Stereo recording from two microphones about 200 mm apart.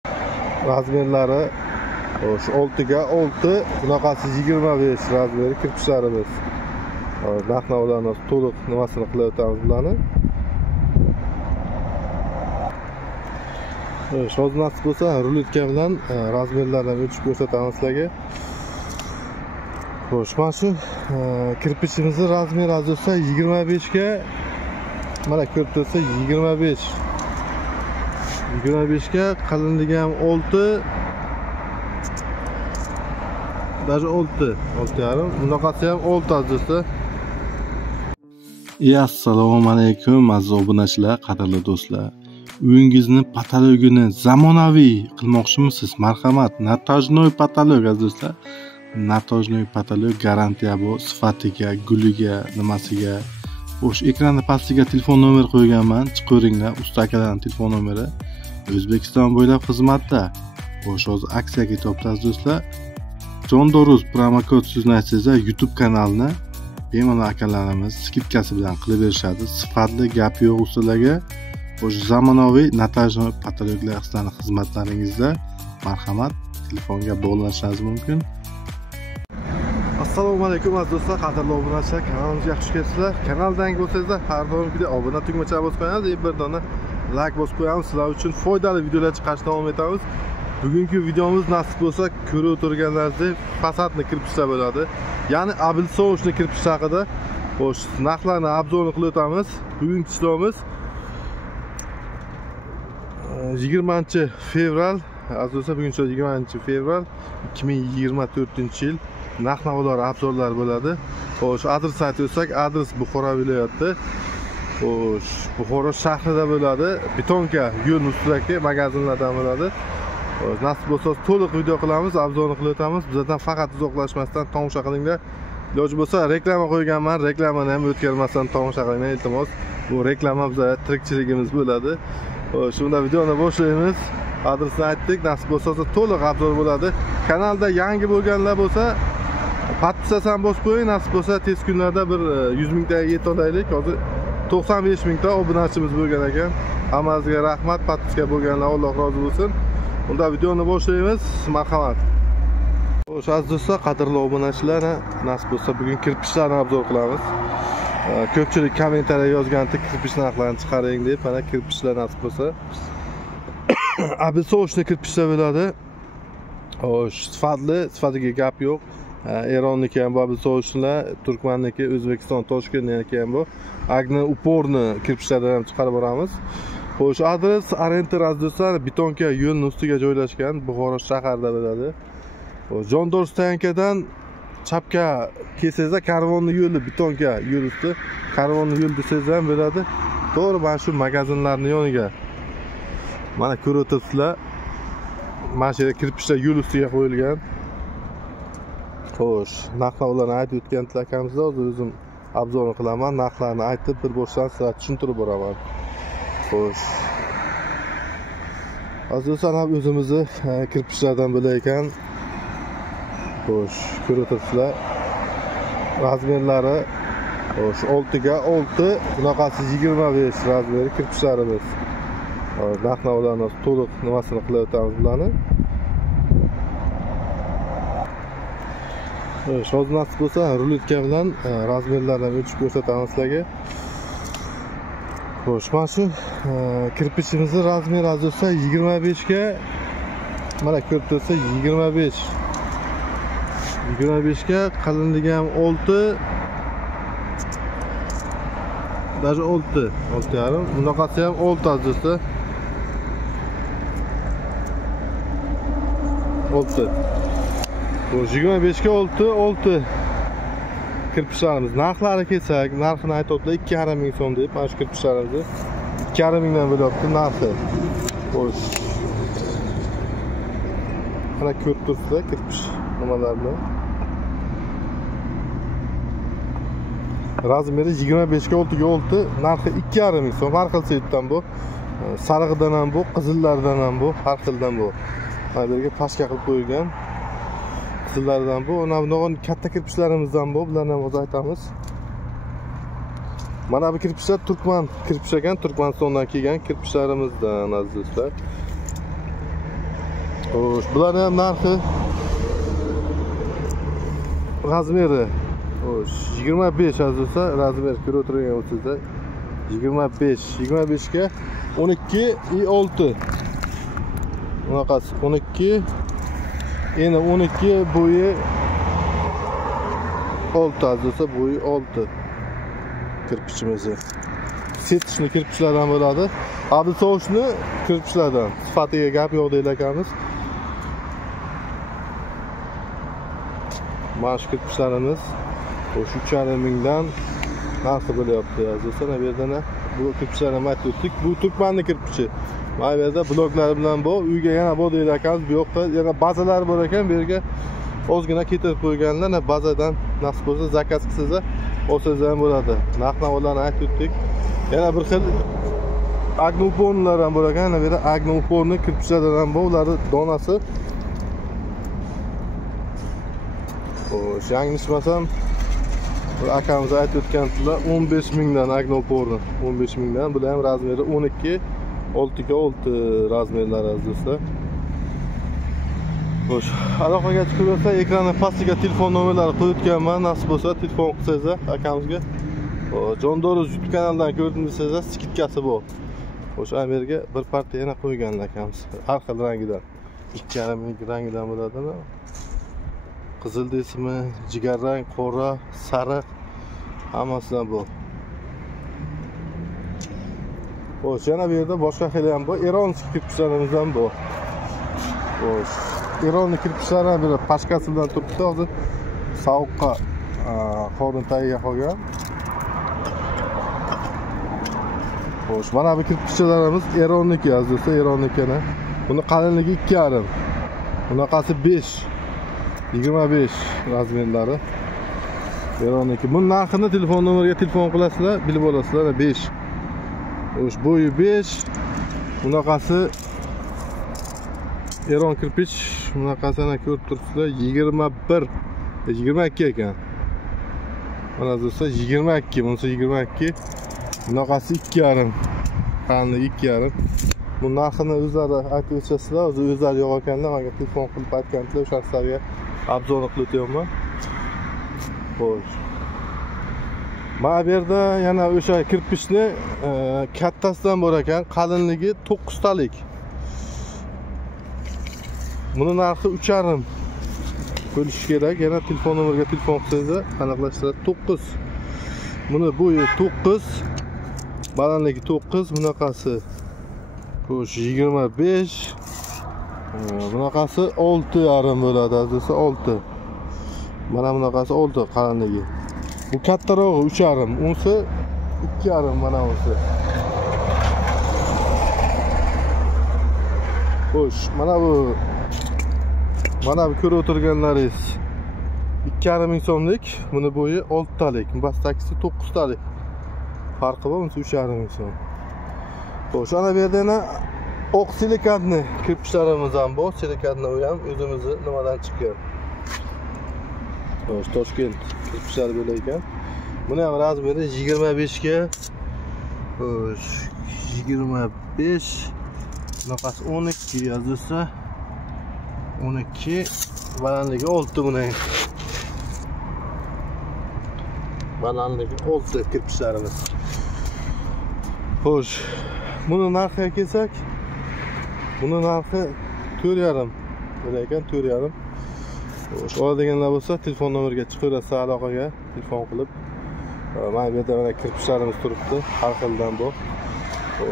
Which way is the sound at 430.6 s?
Centre (ahead or behind).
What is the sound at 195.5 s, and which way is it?
Speech, 5° right (ahead or behind).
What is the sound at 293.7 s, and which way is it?
Speech, 10° left (ahead or behind).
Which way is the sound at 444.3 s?
15° left (ahead or behind).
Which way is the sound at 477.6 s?
Centre (ahead or behind).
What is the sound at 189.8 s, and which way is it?
Speech, 55° left (ahead or behind).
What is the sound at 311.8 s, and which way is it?
Speech, 20° left (ahead or behind).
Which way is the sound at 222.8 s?
10° right (ahead or behind).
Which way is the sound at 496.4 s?
20° left (ahead or behind).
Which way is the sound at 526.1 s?
Centre (ahead or behind).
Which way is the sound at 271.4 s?
15° left (ahead or behind).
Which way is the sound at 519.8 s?
5° left (ahead or behind).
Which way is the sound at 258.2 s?
Centre (ahead or behind).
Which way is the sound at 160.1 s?
5° left (ahead or behind).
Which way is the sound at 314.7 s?
25° left (ahead or behind).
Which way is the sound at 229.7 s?
10° right (ahead or behind).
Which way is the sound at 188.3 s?
15° right (ahead or behind).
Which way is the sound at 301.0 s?
20° left (ahead or behind).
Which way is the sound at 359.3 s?
15° left (ahead or behind).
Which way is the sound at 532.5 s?
15° right (ahead or behind).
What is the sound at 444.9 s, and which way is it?
Speech, 40° left (ahead or behind).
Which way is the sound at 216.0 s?
15° right (ahead or behind).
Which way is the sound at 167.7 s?
5° right (ahead or behind).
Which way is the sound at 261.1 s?
5° left (ahead or behind).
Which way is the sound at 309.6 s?
10° left (ahead or behind).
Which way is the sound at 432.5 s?
15° left (ahead or behind).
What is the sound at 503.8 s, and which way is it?
Speech, 10° left (ahead or behind).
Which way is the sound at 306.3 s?
10° left (ahead or behind).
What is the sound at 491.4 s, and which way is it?
Vehicle, 30° left (ahead or behind).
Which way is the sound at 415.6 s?
20° left (ahead or behind).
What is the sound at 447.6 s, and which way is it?
Speech, 15° left (ahead or behind).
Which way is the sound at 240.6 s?
15° right (ahead or behind).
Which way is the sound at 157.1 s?
25° left (ahead or behind).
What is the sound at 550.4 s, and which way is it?
Vehicle, 65° left (ahead or behind).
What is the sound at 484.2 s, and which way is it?
Speech, 25° left (ahead or behind).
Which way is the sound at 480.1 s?
30° left (ahead or behind).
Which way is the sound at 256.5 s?
10° left (ahead or behind).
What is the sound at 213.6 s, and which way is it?
Speech, 15° right (ahead or behind).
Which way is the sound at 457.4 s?
10° left (ahead or behind).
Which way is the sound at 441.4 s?
Centre (ahead or behind).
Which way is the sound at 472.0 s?
Centre (ahead or behind).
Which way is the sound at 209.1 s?
20° right (ahead or behind).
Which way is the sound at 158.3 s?
Centre (ahead or behind).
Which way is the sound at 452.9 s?
10° left (ahead or behind).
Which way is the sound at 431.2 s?
5° left (ahead or behind).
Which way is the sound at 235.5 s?
10° right (ahead or behind).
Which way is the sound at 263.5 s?
5° left (ahead or behind).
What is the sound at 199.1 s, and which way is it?
Speech, 15° right (ahead or behind).